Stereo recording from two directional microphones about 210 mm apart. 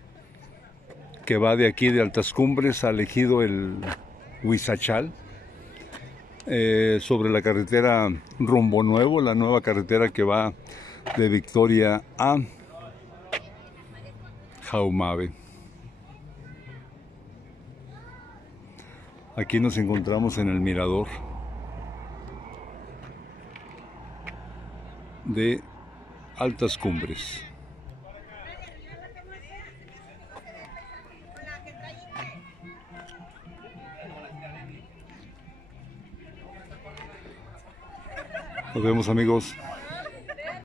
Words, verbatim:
que va de aquí de Altas Cumbres al ejido el Huizachal, eh, sobre la carretera Rumbo Nuevo, la nueva carretera que va de Victoria a Jaumave. Aquí nos encontramos en el mirador de Altas Cumbres. Nos vemos, amigos.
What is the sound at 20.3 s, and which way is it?
Speech, 5° left (ahead or behind).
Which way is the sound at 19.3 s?
10° left (ahead or behind).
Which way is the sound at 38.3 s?
Centre (ahead or behind).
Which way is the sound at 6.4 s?
5° left (ahead or behind).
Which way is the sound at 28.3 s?
50° left (ahead or behind).